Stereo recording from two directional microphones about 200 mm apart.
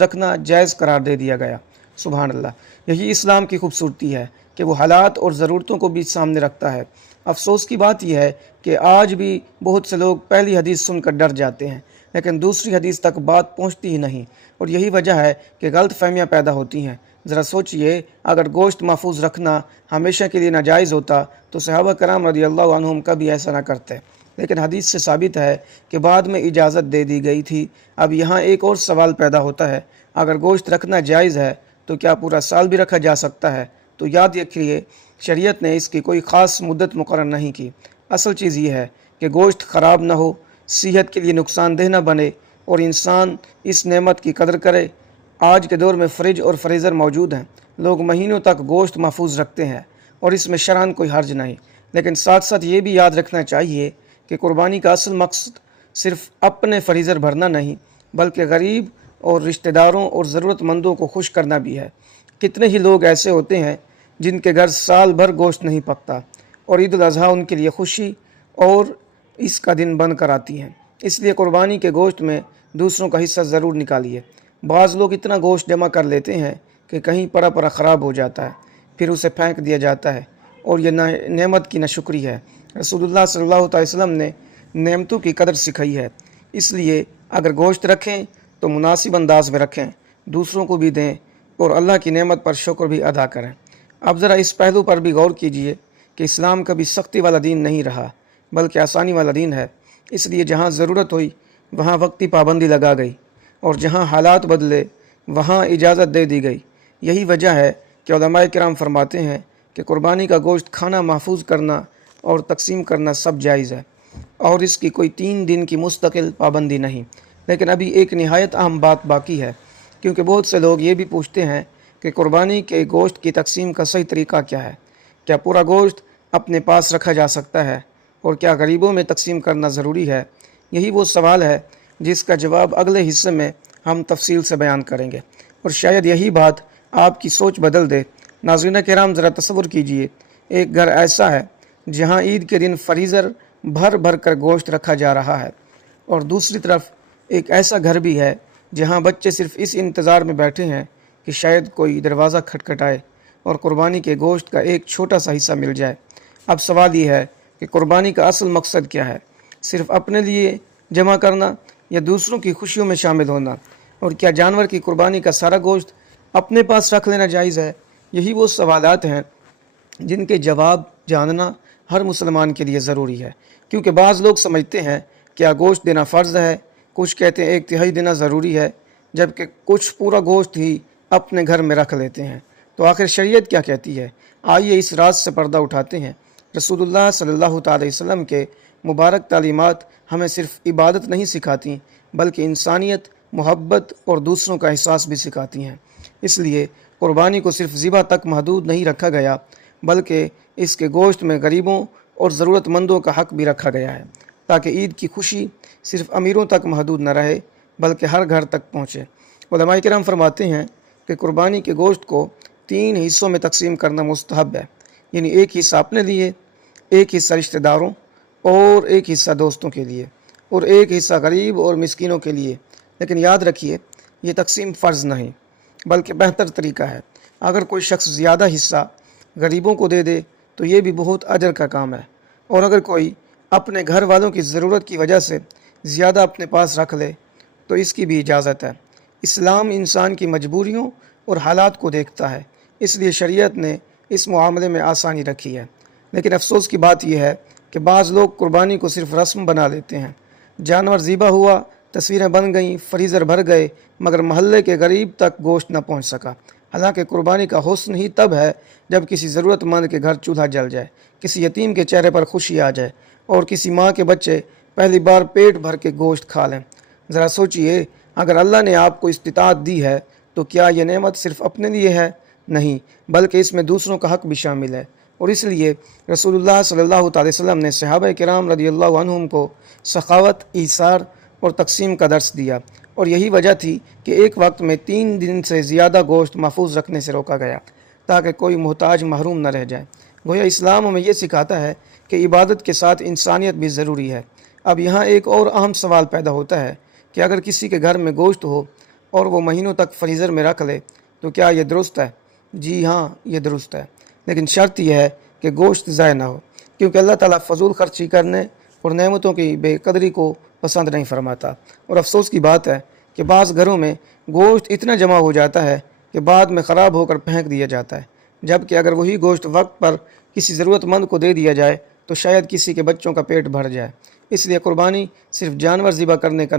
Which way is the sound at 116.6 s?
45° right (ahead or behind).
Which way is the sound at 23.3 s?
45° right (ahead or behind).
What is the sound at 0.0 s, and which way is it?
Speech, 45° right (ahead or behind).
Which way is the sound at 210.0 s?
45° right (ahead or behind).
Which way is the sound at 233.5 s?
45° right (ahead or behind).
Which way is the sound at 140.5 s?
45° right (ahead or behind).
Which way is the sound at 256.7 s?
45° right (ahead or behind).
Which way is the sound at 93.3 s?
45° right (ahead or behind).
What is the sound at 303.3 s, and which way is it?
Speech, 45° right (ahead or behind).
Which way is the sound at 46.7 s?
45° right (ahead or behind).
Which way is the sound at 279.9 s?
45° right (ahead or behind).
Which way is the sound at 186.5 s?
45° right (ahead or behind).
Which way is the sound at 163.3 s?
45° right (ahead or behind).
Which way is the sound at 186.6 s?
45° right (ahead or behind).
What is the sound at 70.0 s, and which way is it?
Speech, 45° right (ahead or behind).